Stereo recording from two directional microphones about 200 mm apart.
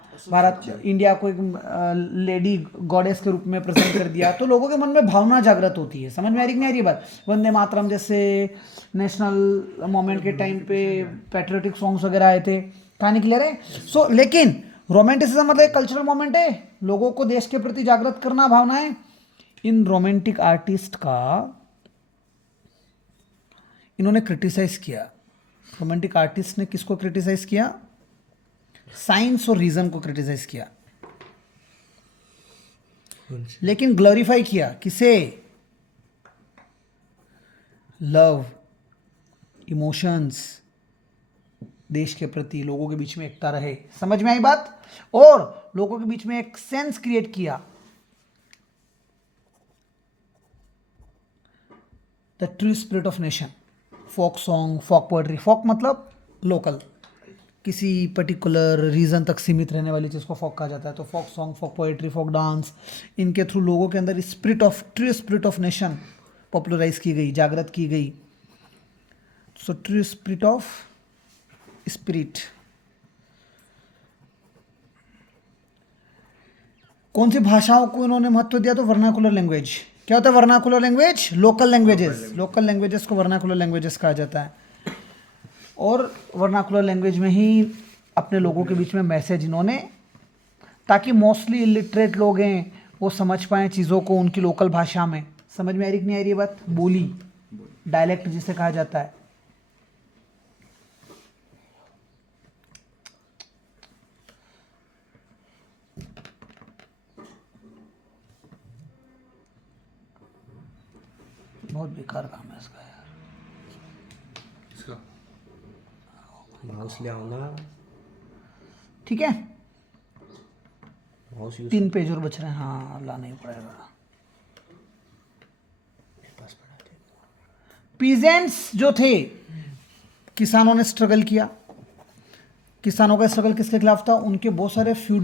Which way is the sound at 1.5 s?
15° left (ahead or behind).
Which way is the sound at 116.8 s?
45° right (ahead or behind).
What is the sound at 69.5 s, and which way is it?
Speech, 45° left (ahead or behind).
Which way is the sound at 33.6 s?
40° left (ahead or behind).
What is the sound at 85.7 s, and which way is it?
Speech, 30° left (ahead or behind).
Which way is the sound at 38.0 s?
40° left (ahead or behind).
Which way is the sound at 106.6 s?
35° right (ahead or behind).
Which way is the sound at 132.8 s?
45° left (ahead or behind).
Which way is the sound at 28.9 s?
35° left (ahead or behind).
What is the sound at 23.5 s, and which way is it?
Speech, 30° left (ahead or behind).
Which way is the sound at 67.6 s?
40° left (ahead or behind).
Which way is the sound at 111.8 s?
5° right (ahead or behind).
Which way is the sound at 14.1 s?
40° left (ahead or behind).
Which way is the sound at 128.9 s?
25° left (ahead or behind).